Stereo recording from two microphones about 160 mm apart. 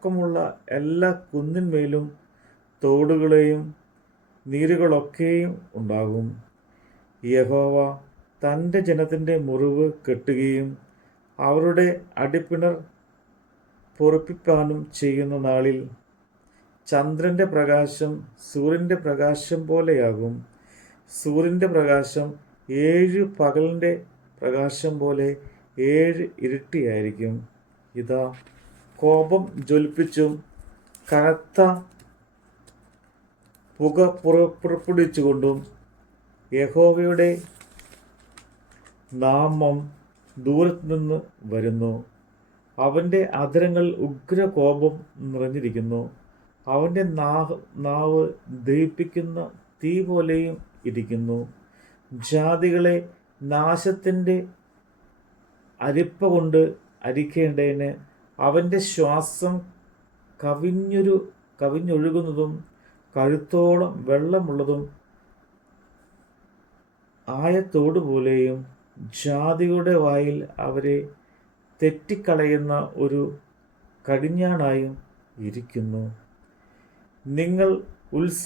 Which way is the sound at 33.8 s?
75° right (ahead or behind).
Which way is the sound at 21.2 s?
70° right (ahead or behind).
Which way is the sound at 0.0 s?
70° right (ahead or behind).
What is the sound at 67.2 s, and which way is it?
Speech, 60° right (ahead or behind).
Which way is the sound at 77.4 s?
60° right (ahead or behind).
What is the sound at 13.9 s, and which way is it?
Speech, 70° right (ahead or behind).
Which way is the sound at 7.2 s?
70° right (ahead or behind).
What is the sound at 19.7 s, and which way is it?
Speech, 70° right (ahead or behind).